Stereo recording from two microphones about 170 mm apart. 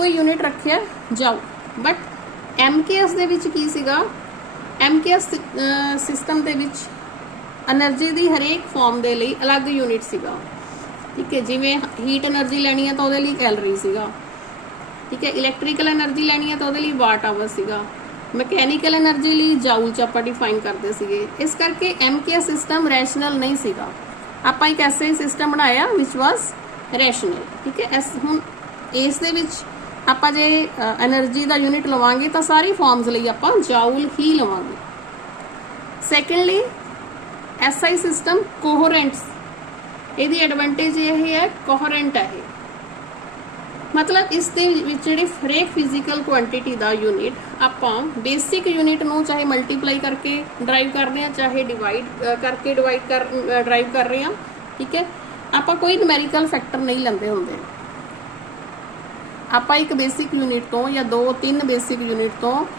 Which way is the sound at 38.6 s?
30° left (ahead or behind).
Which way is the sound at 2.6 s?
45° left (ahead or behind).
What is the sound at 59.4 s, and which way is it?
A woman's voice, 15° left (ahead or behind).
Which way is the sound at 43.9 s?
40° left (ahead or behind).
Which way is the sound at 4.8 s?
40° left (ahead or behind).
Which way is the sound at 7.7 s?
15° left (ahead or behind).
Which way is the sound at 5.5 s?
25° left (ahead or behind).